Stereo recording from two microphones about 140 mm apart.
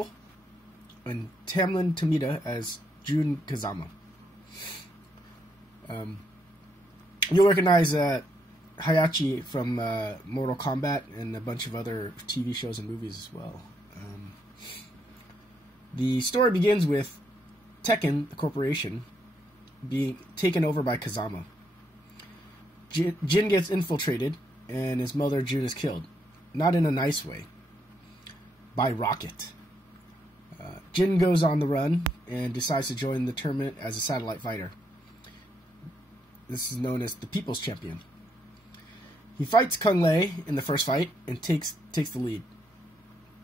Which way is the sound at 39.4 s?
25° left (ahead or behind).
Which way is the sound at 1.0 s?
30° left (ahead or behind).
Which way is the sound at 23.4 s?
30° left (ahead or behind).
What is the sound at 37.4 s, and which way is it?
Speech, 35° left (ahead or behind).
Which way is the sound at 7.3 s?
30° left (ahead or behind).